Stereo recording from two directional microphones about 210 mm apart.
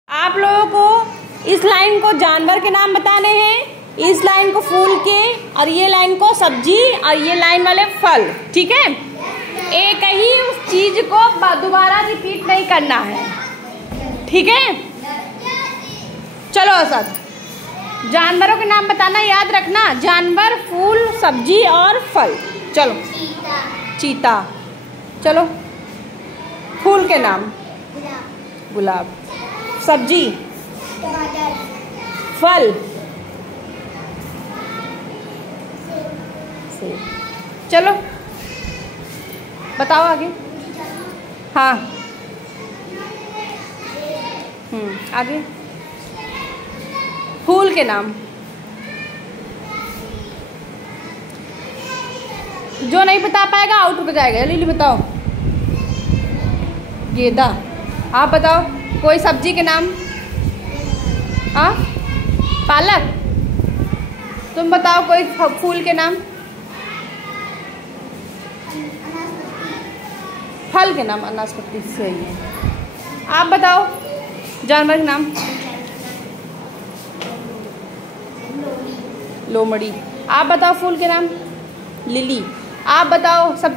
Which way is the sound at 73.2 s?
10° left (ahead or behind).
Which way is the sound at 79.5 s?
5° right (ahead or behind).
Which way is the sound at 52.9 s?
5° right (ahead or behind).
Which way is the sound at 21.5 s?
30° right (ahead or behind).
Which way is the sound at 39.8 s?
5° left (ahead or behind).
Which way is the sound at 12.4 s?
5° left (ahead or behind).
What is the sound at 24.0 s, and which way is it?
A woman's voice, centre (ahead or behind).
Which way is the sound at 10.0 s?
15° right (ahead or behind).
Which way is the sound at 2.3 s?
25° right (ahead or behind).